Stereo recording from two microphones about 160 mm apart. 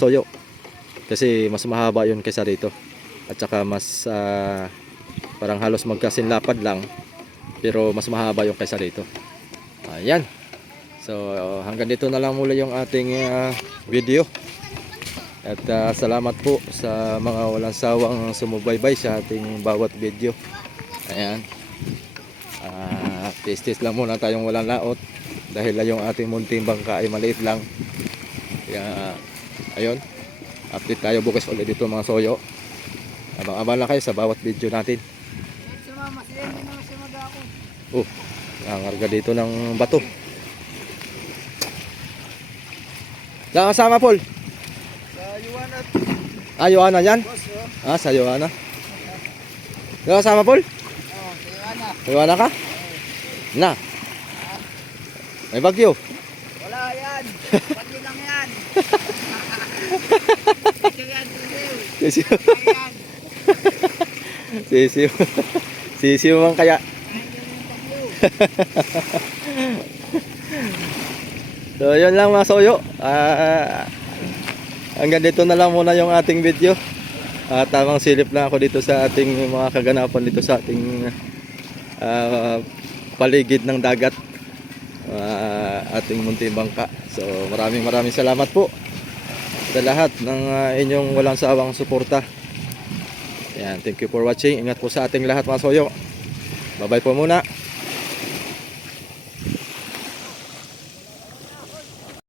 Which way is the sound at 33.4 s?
5° left (ahead or behind).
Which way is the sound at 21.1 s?
Centre (ahead or behind).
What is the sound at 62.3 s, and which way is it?
Speech, 5° left (ahead or behind).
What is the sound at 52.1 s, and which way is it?
Speech, centre (ahead or behind).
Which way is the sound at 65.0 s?
5° right (ahead or behind).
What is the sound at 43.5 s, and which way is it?
Speech, 10° right (ahead or behind).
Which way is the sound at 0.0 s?
5° left (ahead or behind).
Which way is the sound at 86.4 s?
Centre (ahead or behind).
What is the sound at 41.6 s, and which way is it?
Boat, 20° right (ahead or behind).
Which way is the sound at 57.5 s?
Centre (ahead or behind).